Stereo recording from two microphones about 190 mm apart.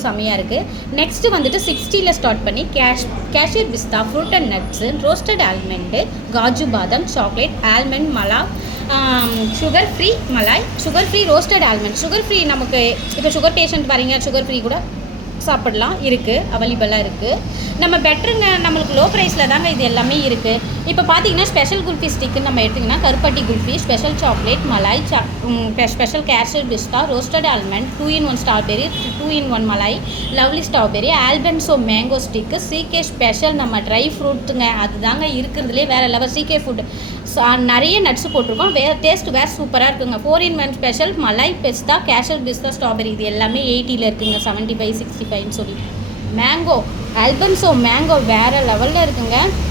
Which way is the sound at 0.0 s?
20° right (ahead or behind).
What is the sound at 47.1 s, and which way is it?
A woman's voice, 20° right (ahead or behind).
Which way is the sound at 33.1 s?
25° right (ahead or behind).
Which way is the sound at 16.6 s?
30° right (ahead or behind).